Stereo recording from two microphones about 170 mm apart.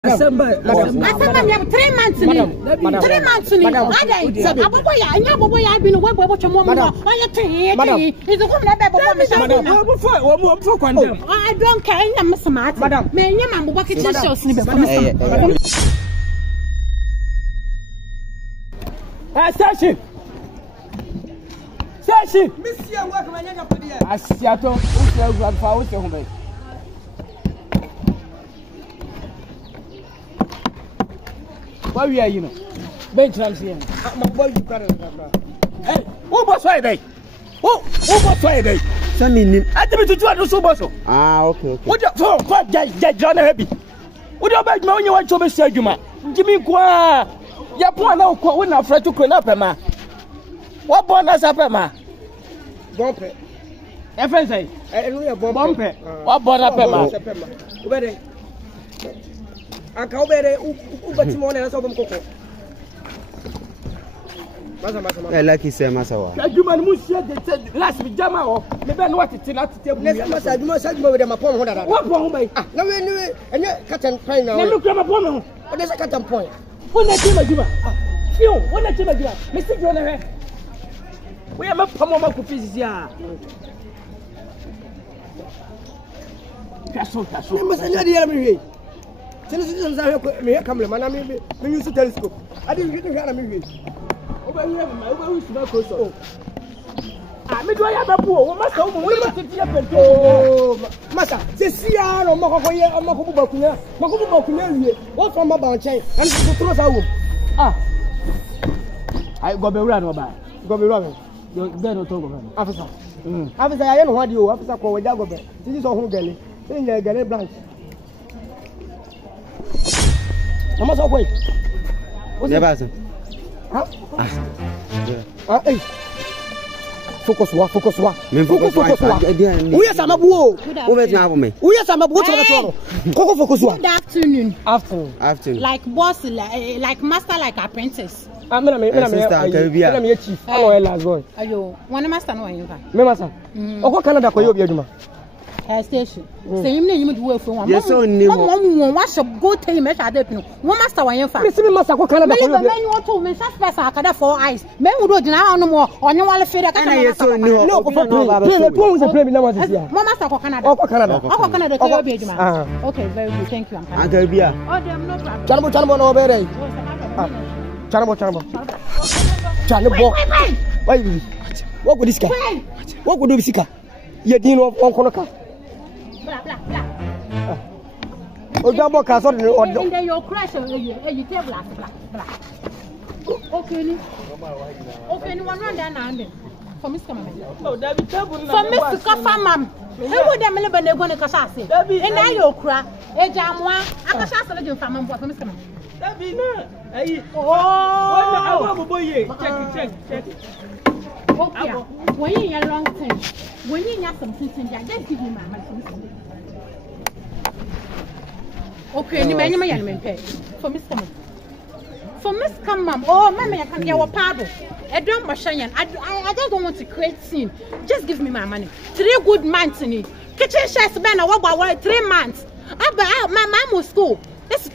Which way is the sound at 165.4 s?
35° right (ahead or behind).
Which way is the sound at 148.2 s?
30° right (ahead or behind).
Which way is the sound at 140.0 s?
35° right (ahead or behind).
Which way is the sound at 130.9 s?
90° right.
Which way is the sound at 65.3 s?
70° right (ahead or behind).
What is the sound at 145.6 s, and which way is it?
Speech, 35° right (ahead or behind).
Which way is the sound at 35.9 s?
20° left (ahead or behind).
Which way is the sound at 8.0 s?
90° right.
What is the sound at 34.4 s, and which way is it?
Speech, 35° left (ahead or behind).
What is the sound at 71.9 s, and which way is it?
A man's voice, 10° right (ahead or behind).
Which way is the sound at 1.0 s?
90° right.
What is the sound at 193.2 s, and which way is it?
A woman's voice, 35° right (ahead or behind).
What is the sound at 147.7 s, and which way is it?
Speech, 75° right (ahead or behind).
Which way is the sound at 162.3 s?
20° right (ahead or behind).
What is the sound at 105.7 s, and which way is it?
Speech, 55° right (ahead or behind).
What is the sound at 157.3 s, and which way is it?
Speech, 80° right.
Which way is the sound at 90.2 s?
35° right (ahead or behind).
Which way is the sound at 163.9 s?
65° right (ahead or behind).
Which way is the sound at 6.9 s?
90° right.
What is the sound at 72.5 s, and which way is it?
Speech, 25° right (ahead or behind).